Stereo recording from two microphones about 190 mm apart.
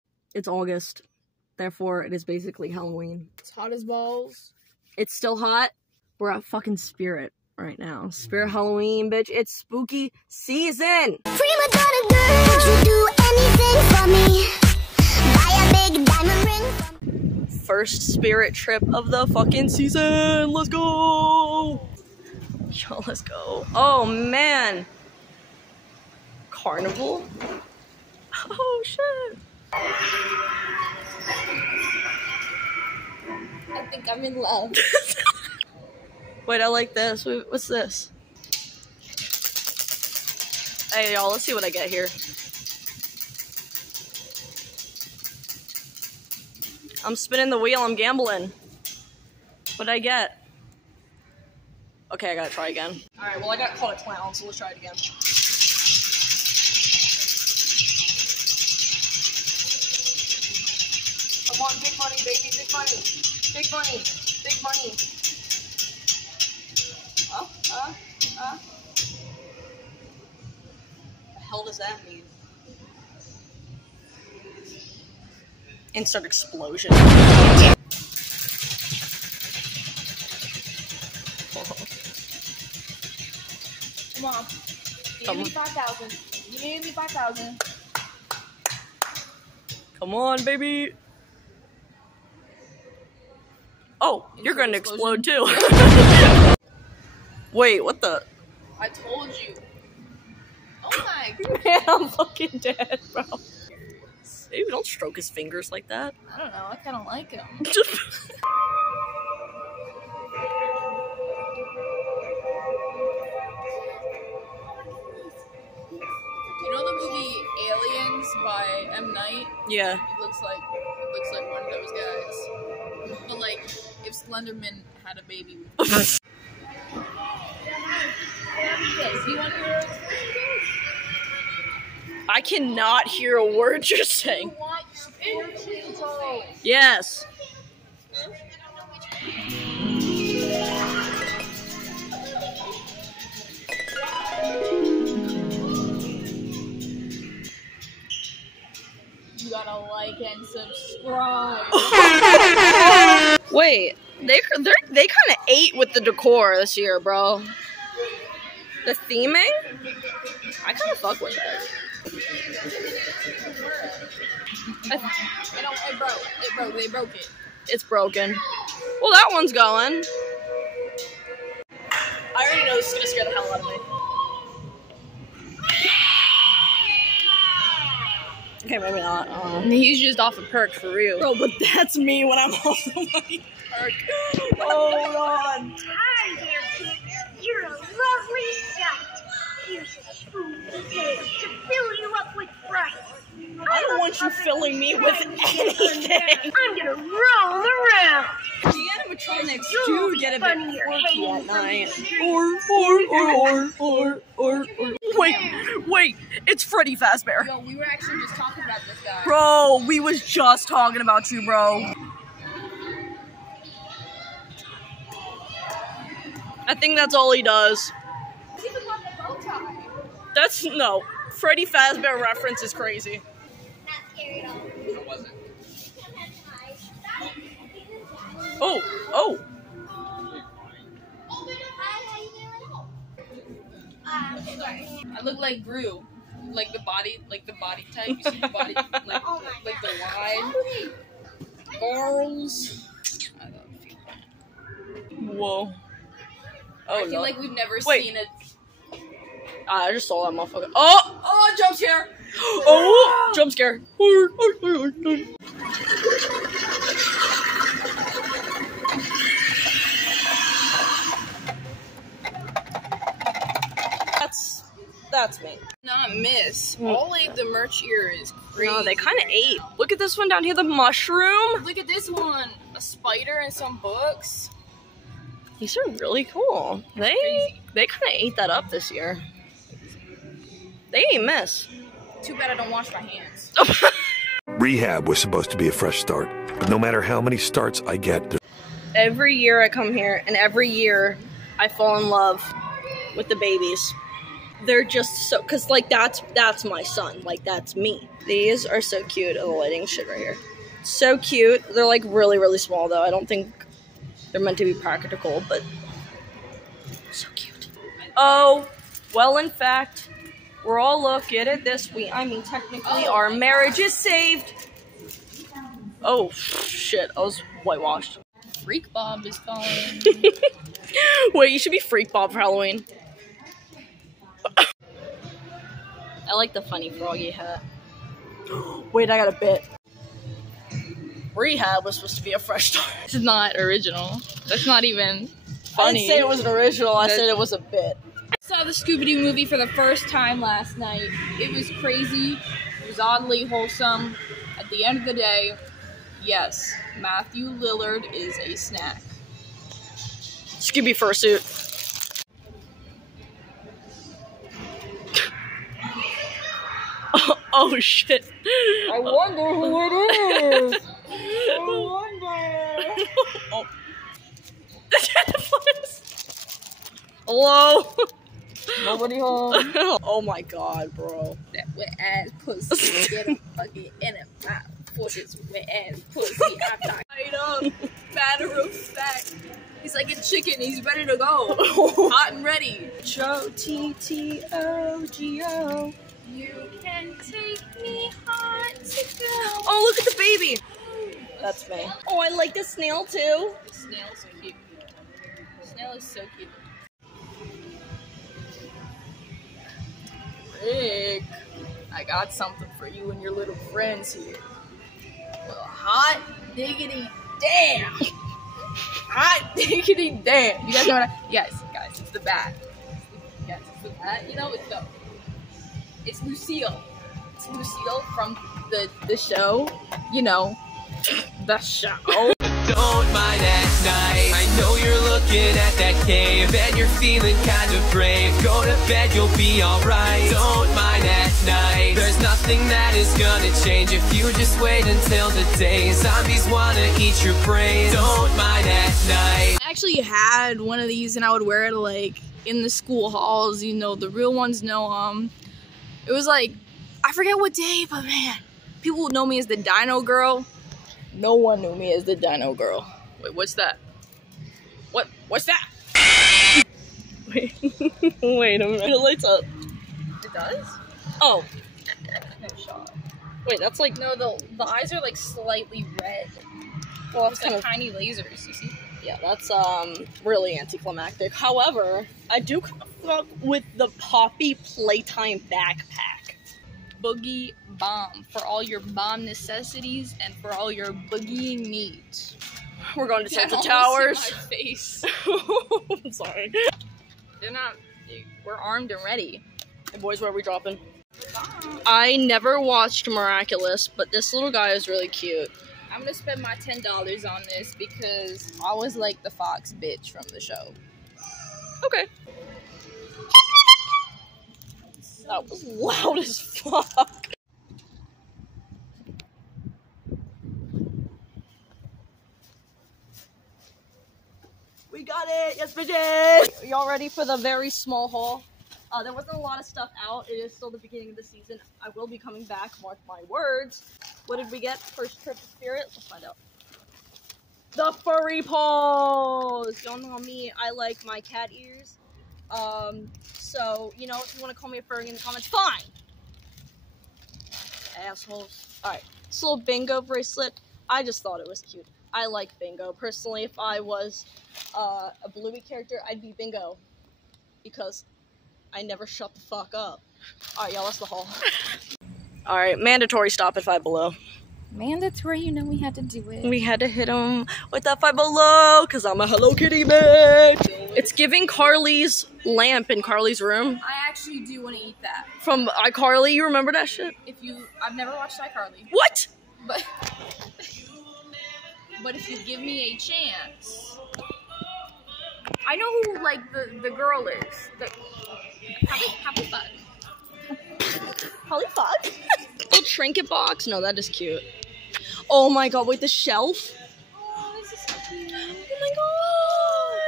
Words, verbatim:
It's August. Therefore, it is basically Halloween. It's hot as balls. It's still hot. We're at fucking Spirit right now. Spirit Halloween, bitch. It's spooky season. Prima donna girl, would you do anything for me? Buy a big diamond ring for me. First Spirit trip of the fucking season. Let's go. Yo, let's go. Oh, man. Carnival? Oh, shit. I think I'm in love. Wait, I like this. Wait, what's this? Hey, y'all, let's see what I get here. I'm spinning the wheel. I'm gambling. What'd I get? Okay, I gotta try again. Alright, well, I got called a clown, so let's try it again. I want big money, baby, big money. Big money, big money. Uh, uh, uh. What the hell does that mean? Instant explosion. Come on. Give me five thousand. Give me five thousand. Come on, baby. Oh, you're gonna explode too. Wait, what the? I told you. Oh my god. Man, I'm fucking dead, bro. Maybe don't stroke his fingers like that. I don't know. I kind of like him. You know the movie Aliens by M. Night? Yeah. It looks like it looks like one of those guys. But like, if Slenderman had a baby. Yes, you want to hear? I cannot hear a word you're saying. You want your yes. You gotta like and subscribe. Wait, they they they kind of ate with the decor this year, bro. The theming, I kind of fuck with it. I th it, don't, it broke. It broke. They broke it. It's broken. Well, that one's going. I already know this is gonna scare the hell out of me. Okay, maybe not. Um, He's just off a perk for real. Bro, but that's me when I'm off the fucking perk. Hold on. Hi there, kid. You're a lovely sight. Here's a spoonful tail to fill you up with fright. I don't want you filling me with anything. I'm gonna roam around. The animatronics do get a bit quirky at night. Or, or, or, or, or, or, or. Wait, wait, it's Freddy Fazbear. Yo, we were actually just talking about this guy. Bro, we was just talking about you, bro. I think that's all he does. He's the one with the bow tie. That's, no. Freddy Fazbear reference is crazy. Not scary at all. It wasn't. Oh, oh. I look like Gru, like the body, like the body type. You see the body, like, oh like the wide girls. I don't feel that. Whoa. Oh, I feel no. like we've never Wait. seen it. I just saw that motherfucker. Oh, oh, jump scare. Oh, jump scare. That's that's me. Not miss. Mm. All of the merch here is crazy. No, they kind of ate. Look at this one down here, the mushroom. Look at this one, a spider and some books. These are really cool. They crazy. they kind of ate that up this year. They ain't miss. Too bad I don't wash my hands. Rehab was supposed to be a fresh start, but no matter how many starts I get, every year I come here, and every year I fall in love with the babies. They're just so, cause like that's that's my son, like that's me. These are so cute. Oh, the lighting shit right here. So cute. They're like really really small though. I don't think They're meant to be practical, but so cute. Oh, well, in fact, we're all looking at this week. I mean, technically, our marriage is saved. Oh, shit. I was whitewashed. Freak Bob is calling. Wait, you should be Freak Bob for Halloween. I like the funny froggy hat. Wait, I got a bit. Rehab was supposed to be a fresh start. It's not original. That's not even funny. I didn't say it was an original. I That's said it was a bit. I saw the Scooby-Doo movie for the first time last night. It was crazy. It was oddly wholesome. At the end of the day, yes, Matthew Lillard is a snack. Scooby fursuit. oh, oh shit. I wonder who it is. I wonder. Oh. Hello? Nobody home. Oh my god, bro. That wet ass pussy. Get a fucking in it. For this wet ass pussy. I'm not tied up. Matter of fact. He's like a chicken. He's ready to go. Hot and ready. Joe T T O G O. You can take me hot to go. Oh, look at the baby. That's me. Oh, I like the snail too. The snail is so cute. The snail is so cute. Rick, I got something for you and your little friends here. Well, hot diggity damn. Hot diggity damn. You guys know what I, yes, guys, it's the bat. Yes, it's the bat. You know, it's the, it's Lucille. It's Lucille from the, the show, you know, the show. Don't mind at night. I know you're looking at that cave and you're feeling kind of brave. Go to bed, you'll be alright. Don't mind at night. There's nothing that is gonna change if you just wait until the day zombies wanna eat your brains. Don't mind at night. I actually had one of these and I would wear it like in the school halls. You know, the real ones know um. It was like, I forget what day, but man, people would know me as the Dino Girl. No one knew me as the Dino Girl. Wait, what's that? What? What's that? Wait, wait a minute. It lights up. It does? Oh. No shot. Wait, that's like no. The the eyes are like slightly red. Well, that's kind like of tiny lasers. You see? Yeah, that's um really anticlimactic. However, I do kind of fuck with the Poppy Playtime backpack. Boogie Bomb for all your bomb necessities and for all your boogieing needs. We're going to Central Towers. My face. I'm sorry. They're not. We're armed and ready. Hey boys, where are we dropping? Bomb. I never watched Miraculous, but this little guy is really cute. I'm gonna spend my ten dollars on this because I was like the fox bitch from the show. Okay. That was loud as fuck. We got it! Yes, bitches! Y'all ready for the very small haul? Uh, there wasn't a lot of stuff out. It is still the beginning of the season. I will be coming back, mark my words. What did we get? First trip to Spirit? Let's find out. The furry paws! Y'all know me, I like my cat ears. Um, so, you know, if you want to call me a furry in the comments, fine! Assholes. Alright, this little bingo bracelet. I just thought it was cute. I like Bingo. Personally, if I was uh, a Bluey character, I'd be Bingo. Because I never shut the fuck up. Alright, y'all, that's the haul. Alright, mandatory stop at Five Below. Mandatory, you know we had to do it. We had to hit him with that Five Below, because I'm a Hello Kitty bitch. It's giving Carly's lamp in Carly's room. I actually do want to eat that. From iCarly, you remember that shit? If you, I've never watched iCarly. What? But, but if you give me a chance, I know who, like, the, the girl is. The, Happy, happy fuck. Holly fuck? Little trinket box? No, that is cute. Oh my god, wait, the shelf? Oh, this is so cute. Oh my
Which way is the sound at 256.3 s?
Centre (ahead or behind).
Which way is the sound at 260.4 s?
45° left (ahead or behind).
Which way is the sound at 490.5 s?
5° right (ahead or behind).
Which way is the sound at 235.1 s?
70° left (ahead or behind).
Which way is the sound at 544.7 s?
20° left (ahead or behind).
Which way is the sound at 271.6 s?
90° left.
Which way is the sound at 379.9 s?
10° left (ahead or behind).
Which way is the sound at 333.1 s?
10° left (ahead or behind).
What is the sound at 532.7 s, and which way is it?
Speech, 35° left (ahead or behind).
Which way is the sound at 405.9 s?
10° left (ahead or behind).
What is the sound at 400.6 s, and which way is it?
Speech, 25° left (ahead or behind).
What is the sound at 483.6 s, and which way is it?
Speech, 5° right (ahead or behind).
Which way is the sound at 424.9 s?
Centre (ahead or behind).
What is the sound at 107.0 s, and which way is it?
Speech, 35° left (ahead or behind).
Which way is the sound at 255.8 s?
25° left (ahead or behind).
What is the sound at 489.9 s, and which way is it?
Speech, 25° right (ahead or behind).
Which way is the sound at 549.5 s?
35° left (ahead or behind).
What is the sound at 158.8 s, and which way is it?
A woman's voice, 15° left (ahead or behind).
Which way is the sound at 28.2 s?
5° left (ahead or behind).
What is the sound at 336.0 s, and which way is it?
Speech, 20° right (ahead or behind).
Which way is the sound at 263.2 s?
Centre (ahead or behind).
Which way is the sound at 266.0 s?
75° left (ahead or behind).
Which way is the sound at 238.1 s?
10° left (ahead or behind).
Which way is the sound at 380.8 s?
10° right (ahead or behind).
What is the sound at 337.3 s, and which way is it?
A woman's voice, 20° left (ahead or behind).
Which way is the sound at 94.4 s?
5° left (ahead or behind).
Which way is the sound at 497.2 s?
35° right (ahead or behind).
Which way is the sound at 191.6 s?
Centre (ahead or behind).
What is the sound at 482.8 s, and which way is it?
Speech, 10° right (ahead or behind).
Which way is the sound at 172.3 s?
20° left (ahead or behind).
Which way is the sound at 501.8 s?
5° right (ahead or behind).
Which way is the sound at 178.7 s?
10° left (ahead or behind).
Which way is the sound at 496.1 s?
50° right (ahead or behind).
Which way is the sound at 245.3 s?
10° left (ahead or behind).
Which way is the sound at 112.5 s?
Centre (ahead or behind).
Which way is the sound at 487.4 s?
10° left (ahead or behind).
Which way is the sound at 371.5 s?
60° left (ahead or behind).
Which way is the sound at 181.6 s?
75° left (ahead or behind).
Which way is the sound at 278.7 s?
20° left (ahead or behind).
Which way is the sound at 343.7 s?
5° left (ahead or behind).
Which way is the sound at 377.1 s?
5° left (ahead or behind).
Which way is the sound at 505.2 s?
5° left (ahead or behind).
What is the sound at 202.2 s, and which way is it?
Speech, 5° right (ahead or behind).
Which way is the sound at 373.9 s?
80° left.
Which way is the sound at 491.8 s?
Centre (ahead or behind).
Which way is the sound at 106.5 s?
15° left (ahead or behind).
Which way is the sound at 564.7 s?
15° left (ahead or behind).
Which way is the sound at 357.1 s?
Centre (ahead or behind).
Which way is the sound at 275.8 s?
15° left (ahead or behind).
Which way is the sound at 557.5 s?
5° left (ahead or behind).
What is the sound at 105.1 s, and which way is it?
Speech, centre (ahead or behind).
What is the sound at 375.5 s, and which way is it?
Speech, 75° left (ahead or behind).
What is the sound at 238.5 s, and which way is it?
Speech, 20° left (ahead or behind).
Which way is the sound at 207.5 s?
80° left.